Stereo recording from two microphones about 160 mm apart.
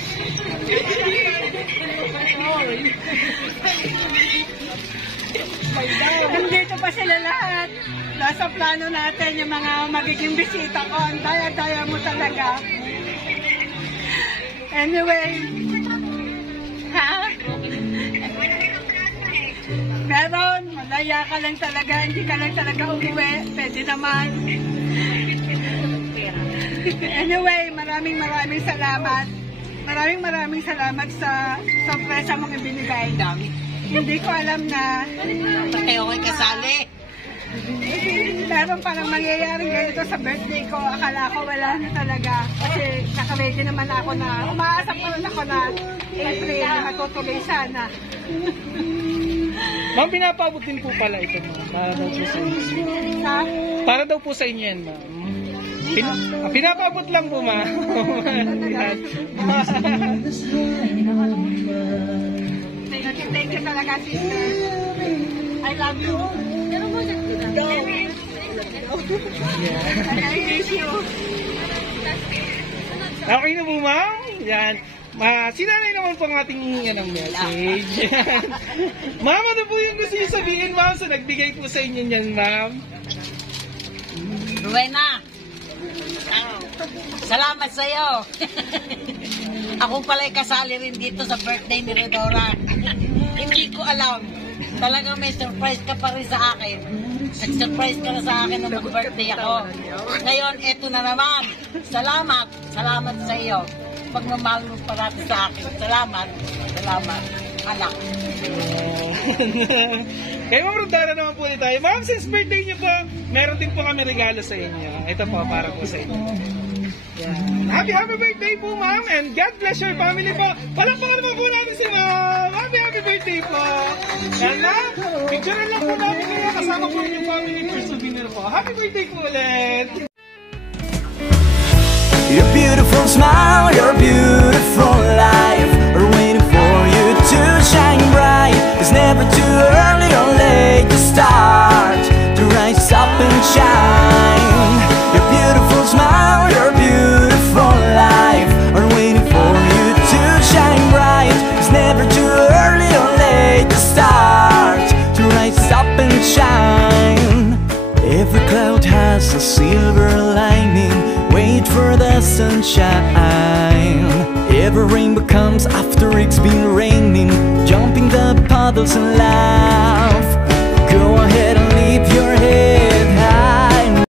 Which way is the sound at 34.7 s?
10° right (ahead or behind).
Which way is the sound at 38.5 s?
10° right (ahead or behind).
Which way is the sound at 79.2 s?
45° right (ahead or behind).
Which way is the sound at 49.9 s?
55° right (ahead or behind).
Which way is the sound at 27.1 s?
10° left (ahead or behind).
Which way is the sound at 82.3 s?
55° right (ahead or behind).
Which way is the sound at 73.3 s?
60° right (ahead or behind).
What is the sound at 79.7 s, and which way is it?
A woman's voice, 60° right (ahead or behind).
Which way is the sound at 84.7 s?
Centre (ahead or behind).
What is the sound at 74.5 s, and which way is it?
A woman's voice, 60° right (ahead or behind).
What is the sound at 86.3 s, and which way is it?
Speech, 35° left (ahead or behind).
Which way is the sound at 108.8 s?
45° right (ahead or behind).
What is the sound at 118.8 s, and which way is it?
A woman's voice, 65° right (ahead or behind).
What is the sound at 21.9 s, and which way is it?
Music, 10° right (ahead or behind).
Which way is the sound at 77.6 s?
5° right (ahead or behind).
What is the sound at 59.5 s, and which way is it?
A woman's voice, 65° right (ahead or behind).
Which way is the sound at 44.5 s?
10° right (ahead or behind).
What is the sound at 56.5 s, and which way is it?
A woman's voice, 60° right (ahead or behind).